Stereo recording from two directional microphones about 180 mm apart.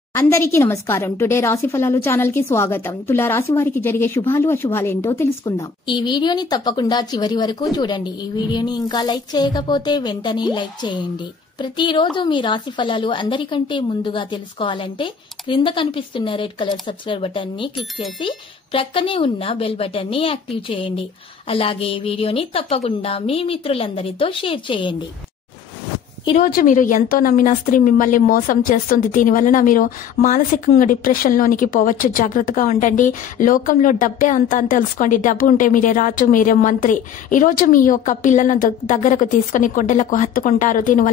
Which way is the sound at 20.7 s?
30° left (ahead or behind).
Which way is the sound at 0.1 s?
15° left (ahead or behind).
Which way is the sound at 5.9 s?
25° left (ahead or behind).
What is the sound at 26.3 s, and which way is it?
A woman's voice, 45° left (ahead or behind).